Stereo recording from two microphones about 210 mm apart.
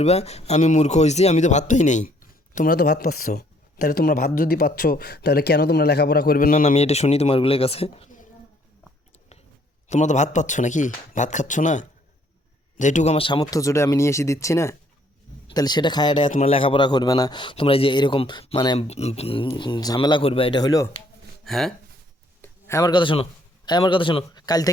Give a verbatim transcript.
আমি মূর্খ হয়েছি, আমি তো ভাত পাই নেই, তোমরা তো ভাত পাচ্ছ, তাহলে তোমরা ভাত যদি পাচ্ছ তাহলে কেন তোমরা লেখাপড়া করবে না? আমি এটা শুনি তোমারগুলোর কাছে। তোমরা তো ভাত পাচ্ছ নাকি, ভাত খাচ্ছ না, যেটুকু আমার সামর্থ্য জোরে আমি নিয়ে এসে দিচ্ছি না, তাহলে সেটা খায় দেয় তোমরা লেখাপড়া করবে না, তোমরা যে এরকম মানে ঝামেলা করবে, এটা হলো? হ্যাঁ, আমার কথা শোনো, আমার কথা শোনো, কাল থেকে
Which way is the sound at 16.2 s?
35° left (ahead or behind).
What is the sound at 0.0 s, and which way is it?
Speech, 30° left (ahead or behind).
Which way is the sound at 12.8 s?
35° left (ahead or behind).